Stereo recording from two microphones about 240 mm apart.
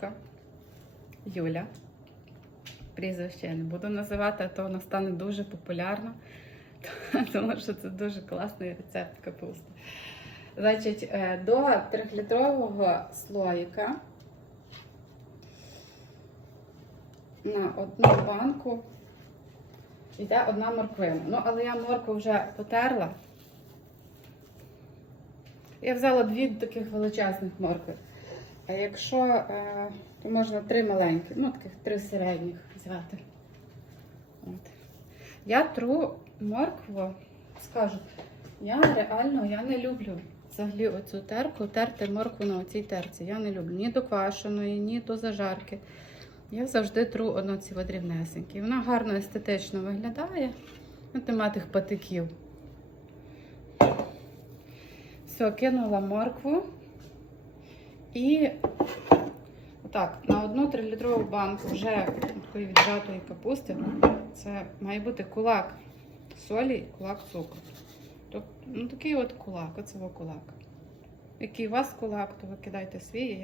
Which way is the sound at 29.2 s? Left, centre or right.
Centre.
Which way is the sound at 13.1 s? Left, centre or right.
Centre.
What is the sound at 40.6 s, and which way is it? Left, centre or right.
Speech, centre.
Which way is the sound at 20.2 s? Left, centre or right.
Left.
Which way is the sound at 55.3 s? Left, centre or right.
Centre.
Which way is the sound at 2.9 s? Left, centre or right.
Centre.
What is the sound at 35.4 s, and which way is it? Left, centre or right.
Speech, centre.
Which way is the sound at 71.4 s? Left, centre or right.
Centre.